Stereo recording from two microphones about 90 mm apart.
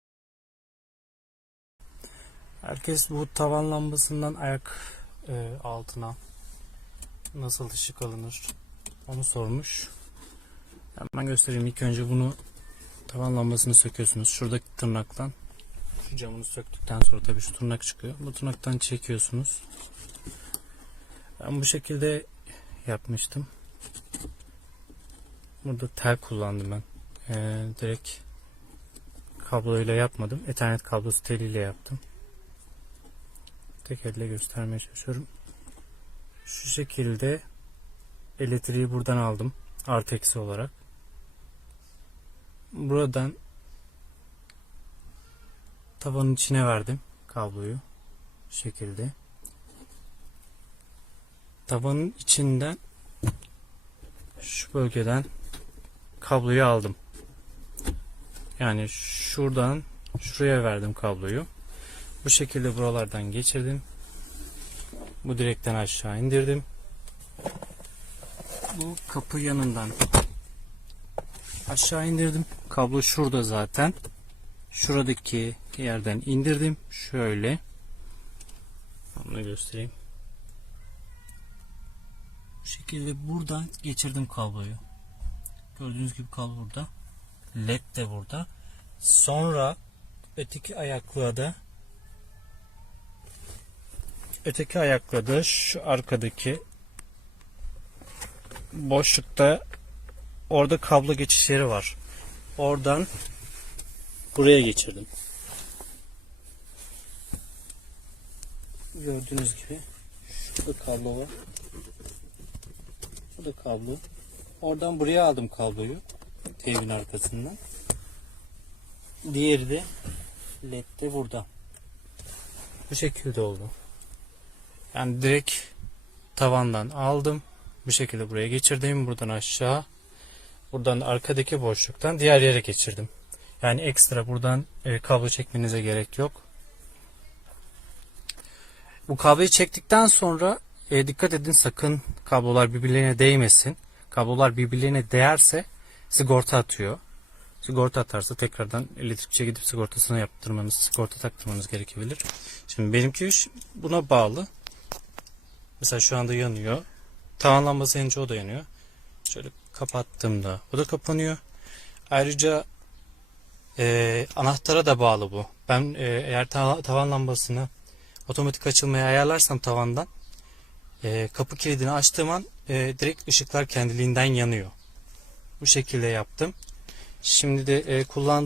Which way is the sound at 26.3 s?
5° right (ahead or behind).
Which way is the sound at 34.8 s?
25° right (ahead or behind).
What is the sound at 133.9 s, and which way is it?
Speech, 30° left (ahead or behind).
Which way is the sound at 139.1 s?
Centre (ahead or behind).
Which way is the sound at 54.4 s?
Centre (ahead or behind).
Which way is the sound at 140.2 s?
15° left (ahead or behind).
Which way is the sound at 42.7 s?
Centre (ahead or behind).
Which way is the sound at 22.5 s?
Centre (ahead or behind).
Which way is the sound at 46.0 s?
Centre (ahead or behind).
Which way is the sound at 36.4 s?
35° right (ahead or behind).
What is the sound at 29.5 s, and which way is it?
Speech, 30° right (ahead or behind).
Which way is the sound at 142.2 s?
Centre (ahead or behind).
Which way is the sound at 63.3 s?
15° right (ahead or behind).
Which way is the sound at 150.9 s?
15° left (ahead or behind).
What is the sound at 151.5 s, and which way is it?
Speech, centre (ahead or behind).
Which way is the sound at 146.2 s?
15° left (ahead or behind).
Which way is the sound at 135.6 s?
Centre (ahead or behind).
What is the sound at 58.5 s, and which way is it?
Speech, 5° right (ahead or behind).